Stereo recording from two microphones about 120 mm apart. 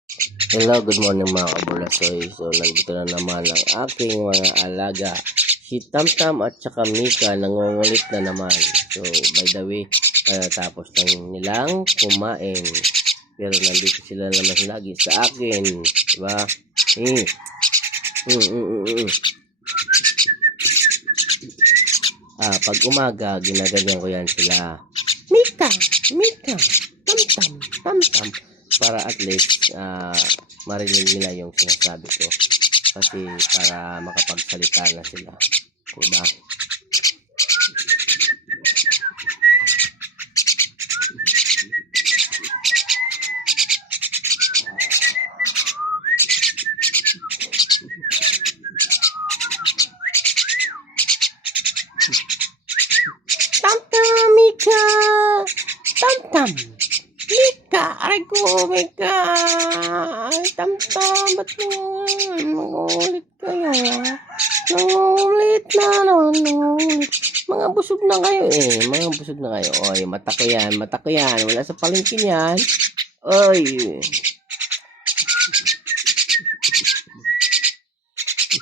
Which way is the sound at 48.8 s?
25° left (ahead or behind).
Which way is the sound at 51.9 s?
35° left (ahead or behind).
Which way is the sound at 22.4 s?
20° right (ahead or behind).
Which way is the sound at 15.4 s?
20° right (ahead or behind).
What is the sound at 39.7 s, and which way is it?
Bird, 15° left (ahead or behind).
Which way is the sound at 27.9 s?
55° left (ahead or behind).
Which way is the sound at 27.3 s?
45° left (ahead or behind).